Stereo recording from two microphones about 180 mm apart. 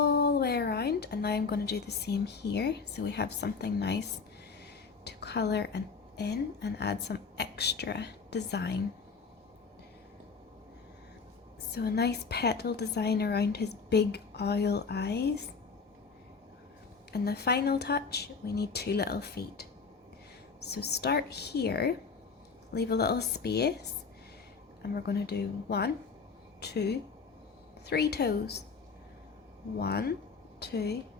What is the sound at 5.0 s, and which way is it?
A woman's voice, 70° left (ahead or behind).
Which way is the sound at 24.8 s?
60° left (ahead or behind).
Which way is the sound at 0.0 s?
60° left (ahead or behind).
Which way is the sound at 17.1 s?
65° left (ahead or behind).